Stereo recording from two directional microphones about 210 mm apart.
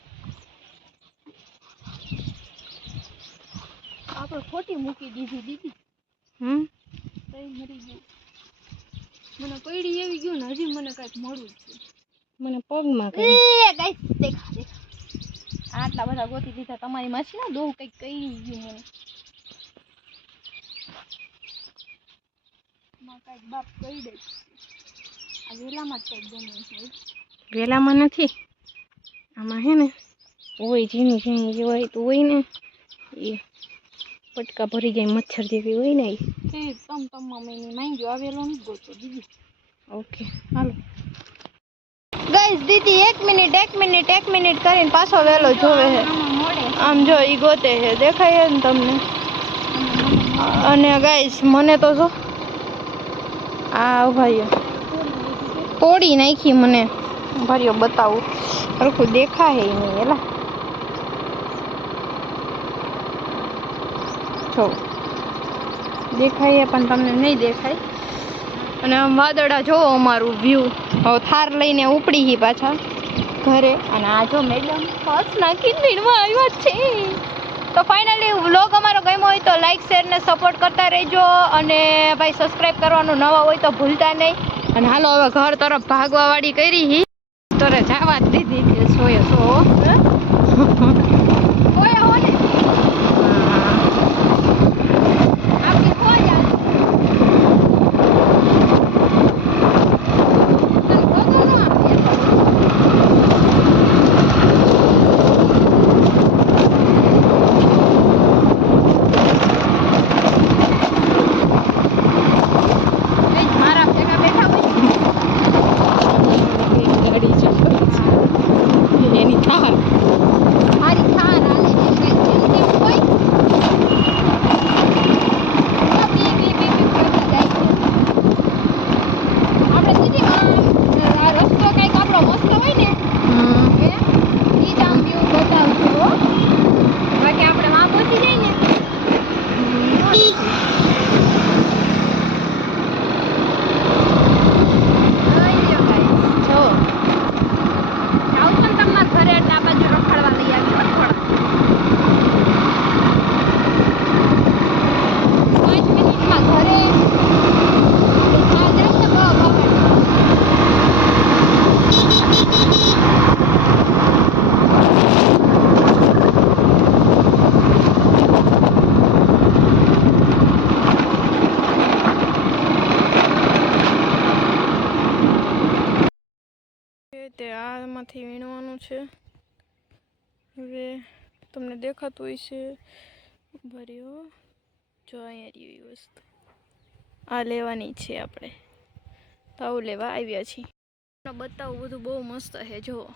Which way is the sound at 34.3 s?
15° left (ahead or behind).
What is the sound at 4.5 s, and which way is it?
Speech, 5° right (ahead or behind).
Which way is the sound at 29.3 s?
15° left (ahead or behind).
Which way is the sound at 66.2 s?
15° right (ahead or behind).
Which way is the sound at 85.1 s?
10° right (ahead or behind).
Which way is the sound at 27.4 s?
5° left (ahead or behind).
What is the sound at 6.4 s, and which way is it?
Speech, centre (ahead or behind).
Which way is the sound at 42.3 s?
15° right (ahead or behind).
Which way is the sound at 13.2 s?
10° right (ahead or behind).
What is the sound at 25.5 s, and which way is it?
Speech, 5° left (ahead or behind).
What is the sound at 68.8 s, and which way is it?
A man's voice, 5° right (ahead or behind).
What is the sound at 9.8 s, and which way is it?
Speech, centre (ahead or behind).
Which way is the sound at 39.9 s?
20° left (ahead or behind).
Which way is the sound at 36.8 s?
10° right (ahead or behind).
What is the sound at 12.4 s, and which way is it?
Speech, 30° left (ahead or behind).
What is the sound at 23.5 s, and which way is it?
Speech, centre (ahead or behind).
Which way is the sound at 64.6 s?
15° right (ahead or behind).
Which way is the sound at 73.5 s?
40° right (ahead or behind).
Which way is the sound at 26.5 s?
25° left (ahead or behind).